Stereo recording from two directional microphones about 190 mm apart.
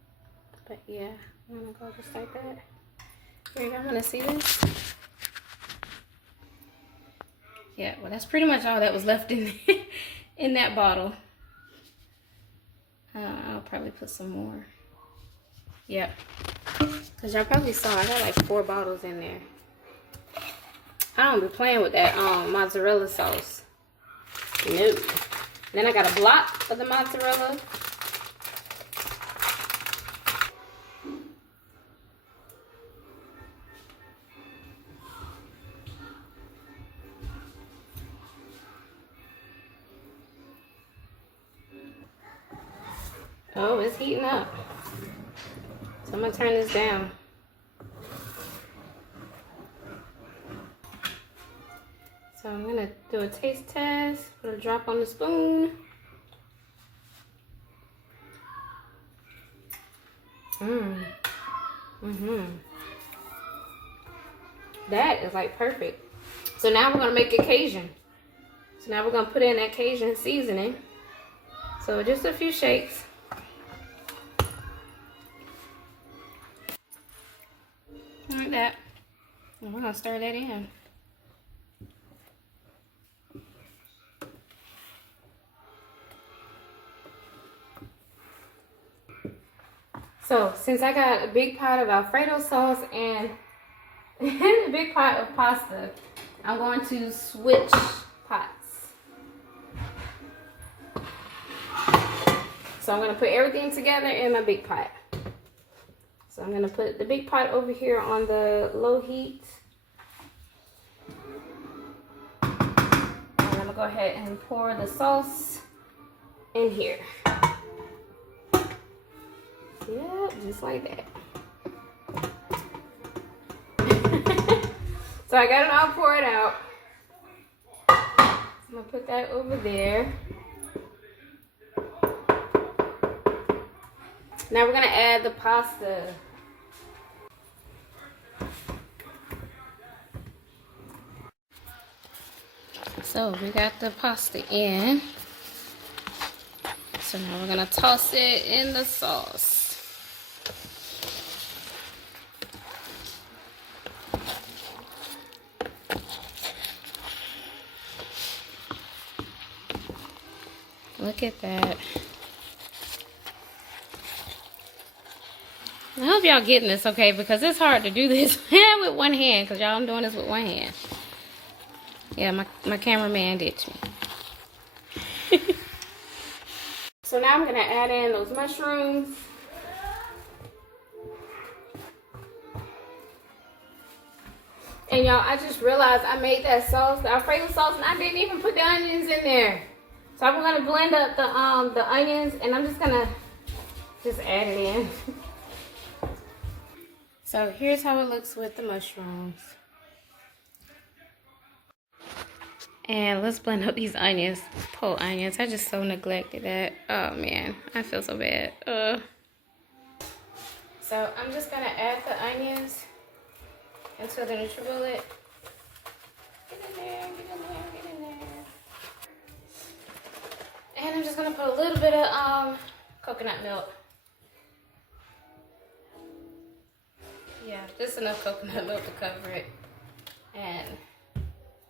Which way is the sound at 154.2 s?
20° right (ahead or behind).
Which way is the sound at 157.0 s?
20° right (ahead or behind).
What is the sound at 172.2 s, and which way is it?
Speech, 10° right (ahead or behind).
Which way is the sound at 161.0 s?
Centre (ahead or behind).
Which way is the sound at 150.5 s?
Centre (ahead or behind).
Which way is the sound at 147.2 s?
15° right (ahead or behind).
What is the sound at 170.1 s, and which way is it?
Speech, 15° right (ahead or behind).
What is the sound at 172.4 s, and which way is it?
Speech, centre (ahead or behind).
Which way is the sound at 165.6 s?
Centre (ahead or behind).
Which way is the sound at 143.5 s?
15° right (ahead or behind).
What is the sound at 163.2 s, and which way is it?
Vehicle, 20° right (ahead or behind).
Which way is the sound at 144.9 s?
Centre (ahead or behind).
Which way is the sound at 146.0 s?
Centre (ahead or behind).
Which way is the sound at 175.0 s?
10° right (ahead or behind).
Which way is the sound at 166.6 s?
Centre (ahead or behind).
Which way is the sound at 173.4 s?
15° right (ahead or behind).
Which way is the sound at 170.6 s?
Centre (ahead or behind).